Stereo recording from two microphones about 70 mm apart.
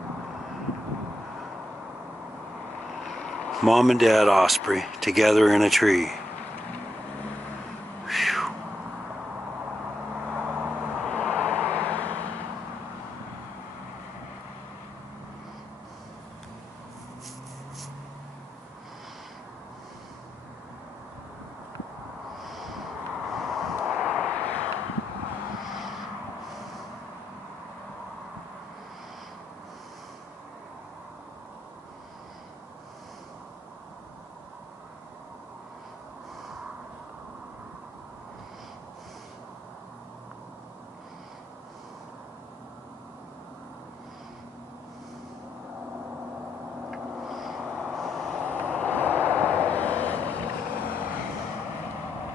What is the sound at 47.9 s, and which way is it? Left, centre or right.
Vehicle, centre.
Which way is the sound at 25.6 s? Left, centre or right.
Centre.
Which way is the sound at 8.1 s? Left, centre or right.
Centre.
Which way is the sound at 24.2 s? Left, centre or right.
Centre.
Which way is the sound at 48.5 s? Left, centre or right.
Left.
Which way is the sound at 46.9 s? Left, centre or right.
Centre.